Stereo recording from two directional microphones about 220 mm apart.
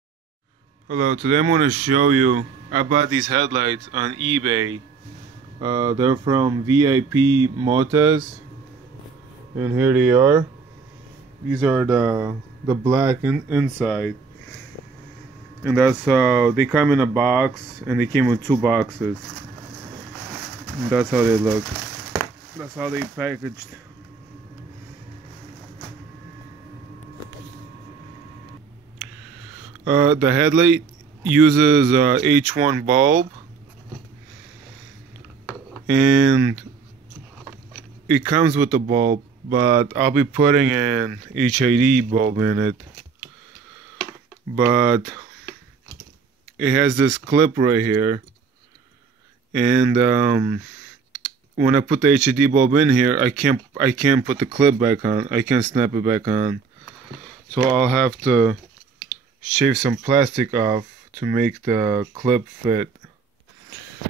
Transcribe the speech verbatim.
Hello, today I'm going to show you, I bought these headlights on eBay. Uh, they're from V I P Motors, and here they are. These are the the black in, inside, and that's how they come in a box, and they came with two boxes. And that's how they look. That's how they packaged. Uh, the headlight uses a H one bulb, and it comes with the bulb, but I'll be putting an H I D bulb in it. But it has this clip right here, and um, when I put the H I D bulb in here, I can't I can't put the clip back on. I can't snap it back on, so I'll have to shave some plastic off to make the clip fit.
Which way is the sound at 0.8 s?
25° right (ahead or behind).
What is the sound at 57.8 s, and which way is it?
Speech, centre (ahead or behind).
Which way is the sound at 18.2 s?
10° right (ahead or behind).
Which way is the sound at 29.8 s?
5° right (ahead or behind).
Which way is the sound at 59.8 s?
15° right (ahead or behind).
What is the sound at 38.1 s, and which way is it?
Speech, 10° right (ahead or behind).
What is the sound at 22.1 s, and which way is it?
Speech, centre (ahead or behind).